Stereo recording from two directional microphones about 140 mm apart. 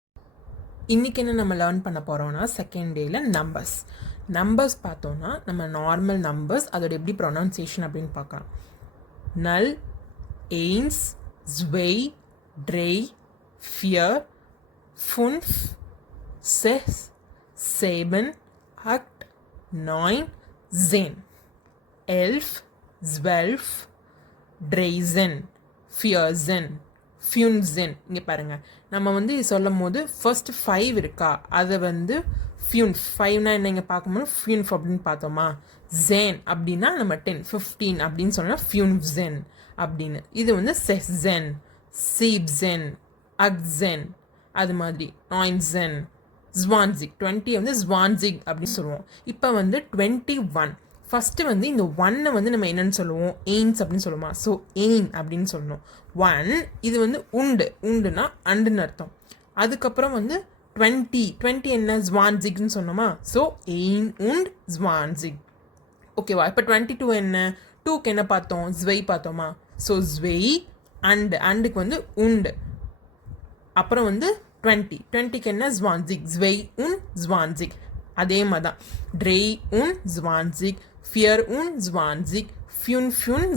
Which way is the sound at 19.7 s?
35° left (ahead or behind).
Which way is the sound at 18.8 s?
40° left (ahead or behind).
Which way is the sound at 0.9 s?
40° left (ahead or behind).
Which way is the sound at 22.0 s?
40° left (ahead or behind).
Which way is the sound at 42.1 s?
35° left (ahead or behind).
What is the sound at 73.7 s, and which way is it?
A woman's voice, 35° left (ahead or behind).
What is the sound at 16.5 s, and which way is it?
Speech, 40° left (ahead or behind).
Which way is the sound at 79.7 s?
25° left (ahead or behind).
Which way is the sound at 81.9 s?
40° left (ahead or behind).